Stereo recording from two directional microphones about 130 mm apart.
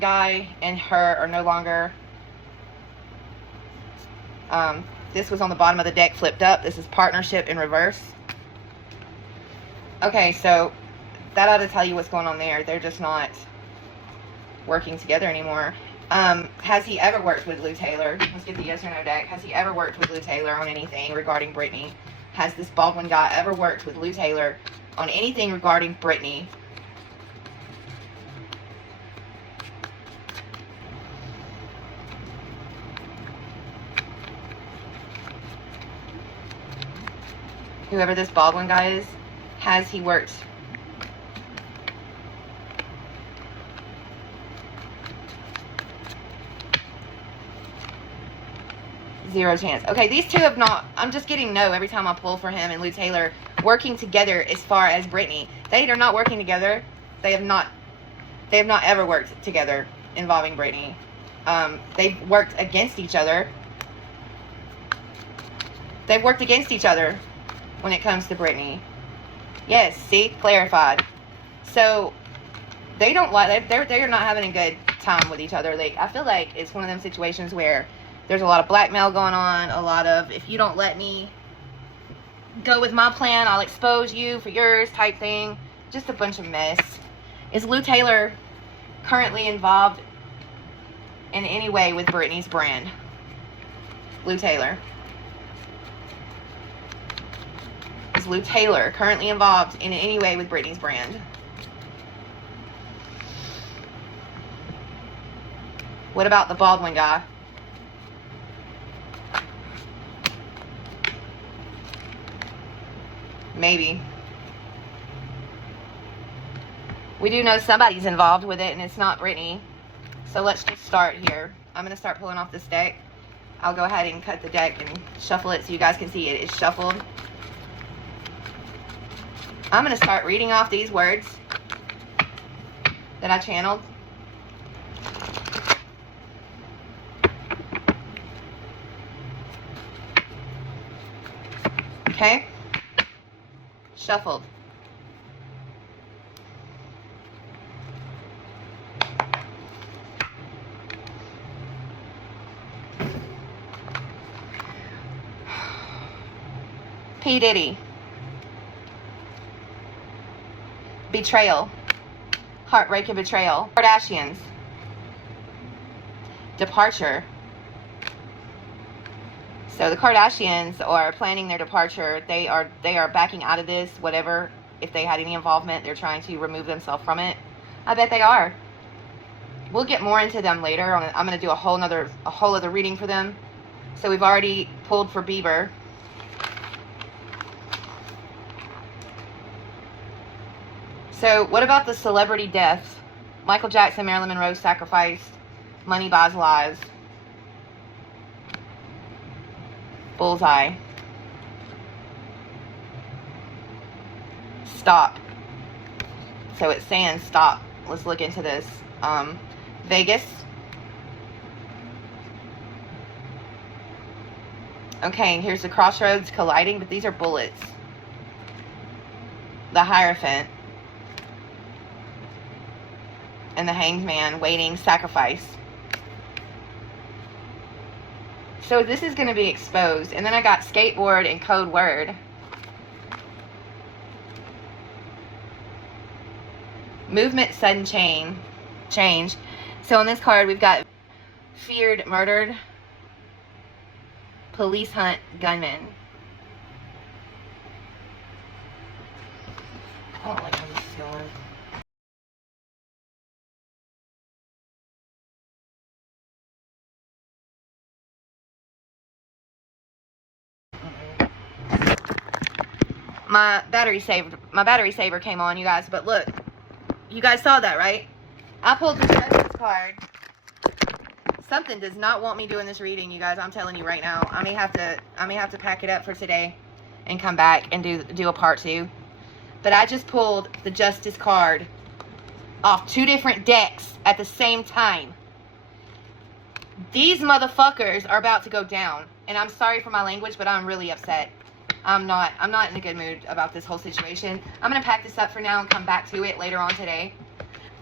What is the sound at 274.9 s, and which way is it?
A woman's voice, 20° left (ahead or behind).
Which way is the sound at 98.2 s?
20° left (ahead or behind).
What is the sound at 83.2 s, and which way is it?
Speech, 10° right (ahead or behind).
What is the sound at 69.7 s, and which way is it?
Speech, 20° left (ahead or behind).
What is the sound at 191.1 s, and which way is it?
A woman's voice, 20° left (ahead or behind).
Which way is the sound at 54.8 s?
20° left (ahead or behind).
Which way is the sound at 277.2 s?
10° right (ahead or behind).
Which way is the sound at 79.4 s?
20° left (ahead or behind).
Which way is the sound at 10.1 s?
20° left (ahead or behind).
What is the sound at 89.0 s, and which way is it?
Speech, 20° left (ahead or behind).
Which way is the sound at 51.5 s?
20° left (ahead or behind).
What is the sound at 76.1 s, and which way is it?
Speech, 20° left (ahead or behind).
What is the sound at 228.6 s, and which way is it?
Speech, 20° left (ahead or behind).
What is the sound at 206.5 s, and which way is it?
Speech, 20° left (ahead or behind).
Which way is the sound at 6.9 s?
20° left (ahead or behind).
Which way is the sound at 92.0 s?
10° right (ahead or behind).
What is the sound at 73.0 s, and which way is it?
Speech, 20° left (ahead or behind).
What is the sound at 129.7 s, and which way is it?
Speech, 20° left (ahead or behind).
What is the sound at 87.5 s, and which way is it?
Speech, 20° left (ahead or behind).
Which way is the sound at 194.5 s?
20° left (ahead or behind).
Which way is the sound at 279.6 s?
20° left (ahead or behind).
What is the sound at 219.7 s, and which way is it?
A woman's voice, 10° right (ahead or behind).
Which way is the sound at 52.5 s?
20° left (ahead or behind).